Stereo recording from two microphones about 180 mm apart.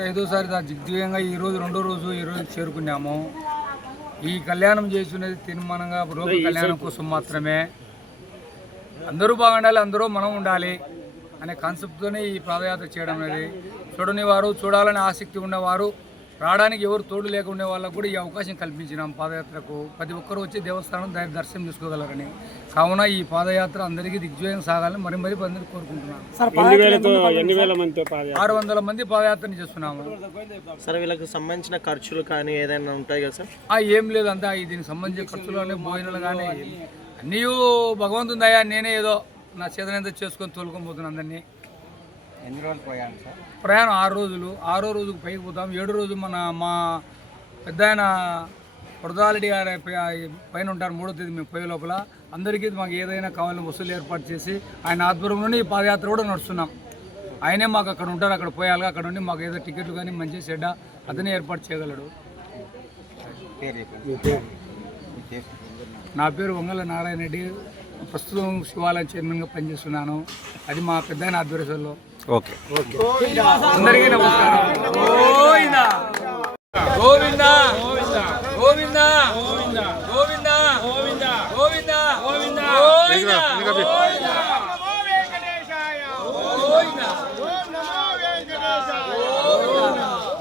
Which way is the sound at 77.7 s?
Centre (ahead or behind).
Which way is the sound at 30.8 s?
45° left (ahead or behind).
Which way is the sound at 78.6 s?
15° left (ahead or behind).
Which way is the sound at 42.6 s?
40° right (ahead or behind).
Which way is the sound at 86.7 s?
15° left (ahead or behind).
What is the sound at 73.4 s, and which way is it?
Speech, 30° left (ahead or behind).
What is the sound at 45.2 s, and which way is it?
Speech, 5° right (ahead or behind).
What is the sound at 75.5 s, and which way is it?
Speech, centre (ahead or behind).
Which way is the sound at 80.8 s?
Centre (ahead or behind).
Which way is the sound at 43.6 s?
5° right (ahead or behind).